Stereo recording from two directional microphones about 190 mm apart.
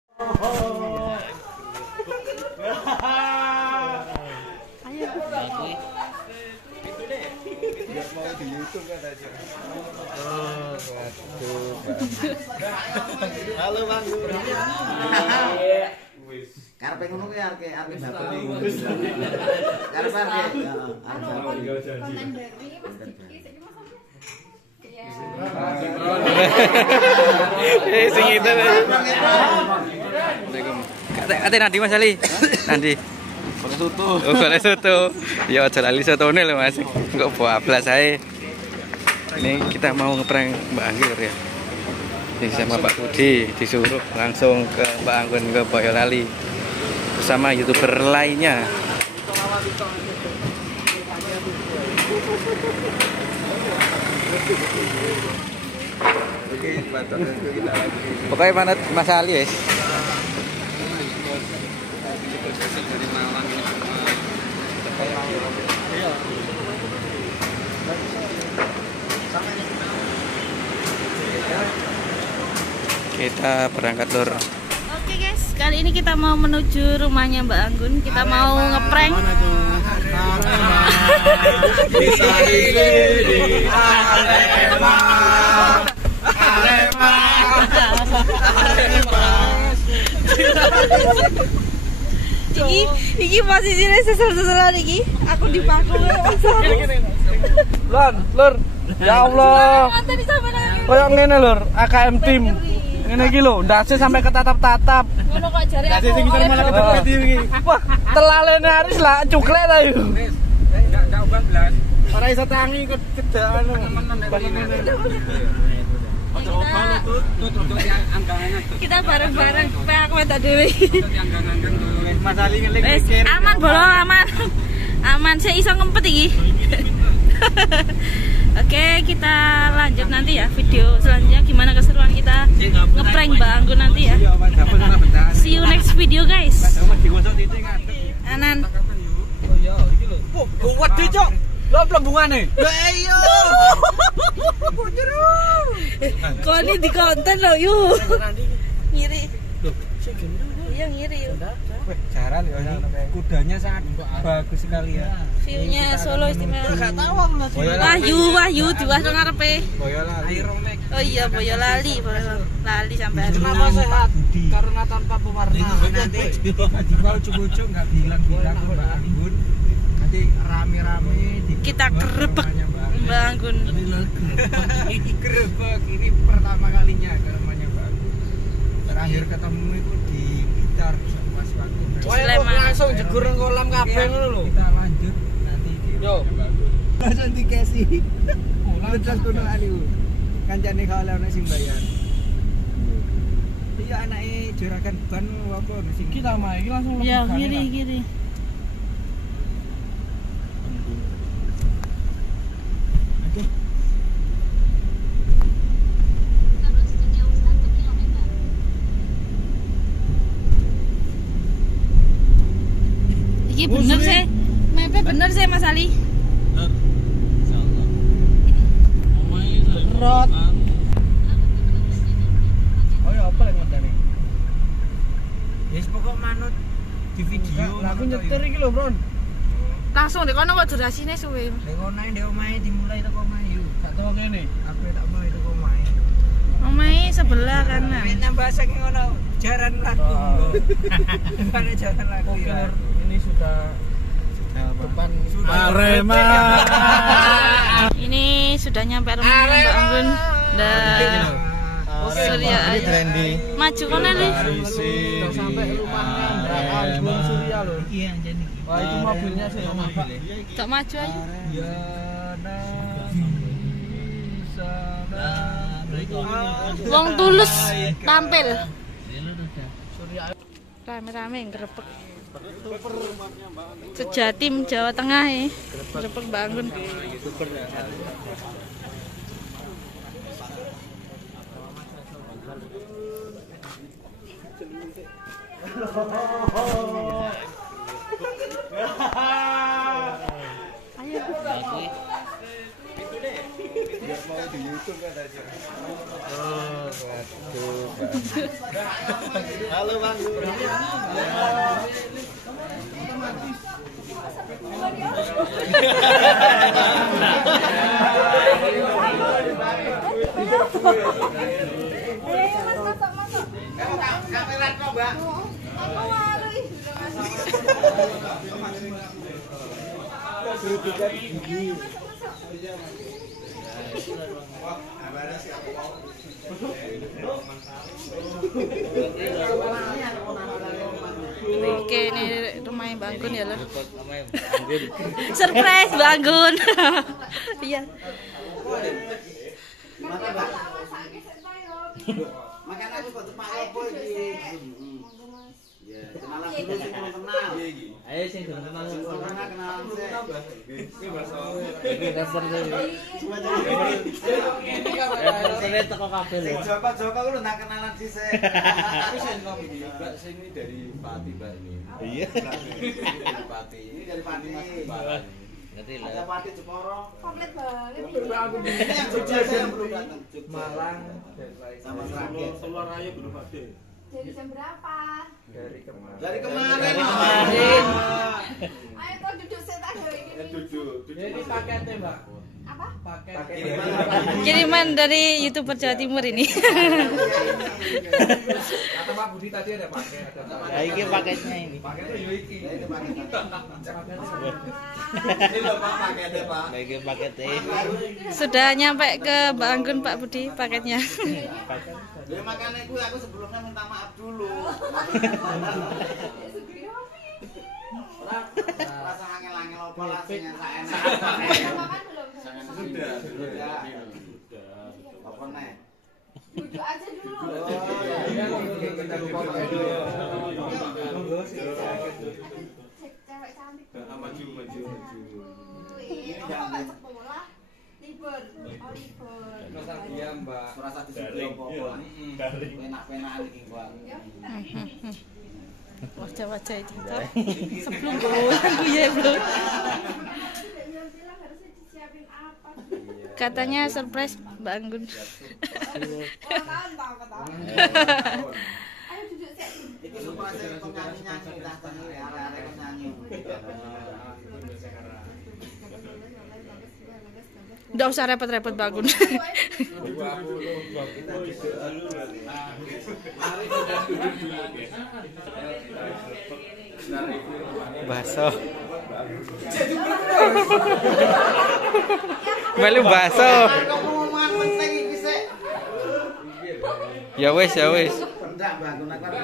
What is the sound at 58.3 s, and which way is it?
Speech, 15° right (ahead or behind).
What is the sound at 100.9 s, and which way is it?
Speech, 15° right (ahead or behind).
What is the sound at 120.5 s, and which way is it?
Speech, 20° left (ahead or behind).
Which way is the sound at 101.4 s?
5° right (ahead or behind).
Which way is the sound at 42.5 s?
Centre (ahead or behind).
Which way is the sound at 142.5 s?
55° left (ahead or behind).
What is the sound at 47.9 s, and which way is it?
Speech, 10° right (ahead or behind).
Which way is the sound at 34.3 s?
Centre (ahead or behind).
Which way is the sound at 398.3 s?
Centre (ahead or behind).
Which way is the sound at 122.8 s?
10° right (ahead or behind).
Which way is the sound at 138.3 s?
5° left (ahead or behind).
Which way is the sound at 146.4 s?
20° left (ahead or behind).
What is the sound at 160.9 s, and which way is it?
Speech, 10° right (ahead or behind).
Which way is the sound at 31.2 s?
5° left (ahead or behind).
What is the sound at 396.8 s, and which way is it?
A man's voice, 35° left (ahead or behind).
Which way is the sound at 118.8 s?
40° left (ahead or behind).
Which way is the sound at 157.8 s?
10° right (ahead or behind).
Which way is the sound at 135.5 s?
Centre (ahead or behind).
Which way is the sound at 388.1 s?
35° left (ahead or behind).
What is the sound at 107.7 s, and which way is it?
A man's voice, 20° right (ahead or behind).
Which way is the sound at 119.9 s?
40° left (ahead or behind).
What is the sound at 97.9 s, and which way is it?
Speech, 10° right (ahead or behind).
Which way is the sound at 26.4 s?
Centre (ahead or behind).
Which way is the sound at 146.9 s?
20° left (ahead or behind).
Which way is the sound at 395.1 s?
35° left (ahead or behind).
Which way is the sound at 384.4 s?
Centre (ahead or behind).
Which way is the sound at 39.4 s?
Centre (ahead or behind).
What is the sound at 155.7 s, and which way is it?
Speech, 35° left (ahead or behind).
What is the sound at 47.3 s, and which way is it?
Speech, 5° right (ahead or behind).